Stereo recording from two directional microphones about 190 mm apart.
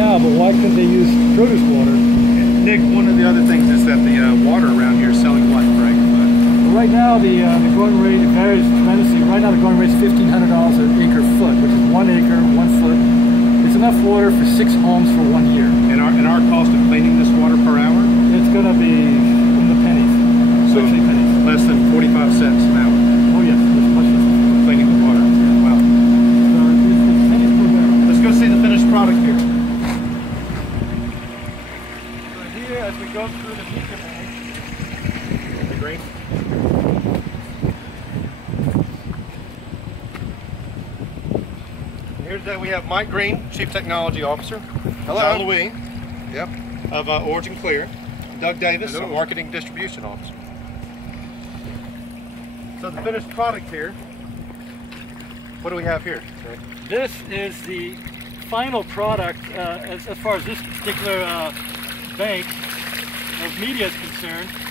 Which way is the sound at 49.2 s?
20° left (ahead or behind).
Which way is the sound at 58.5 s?
5° left (ahead or behind).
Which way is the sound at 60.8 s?
10° right (ahead or behind).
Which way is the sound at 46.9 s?
30° left (ahead or behind).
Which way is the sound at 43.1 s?
5° right (ahead or behind).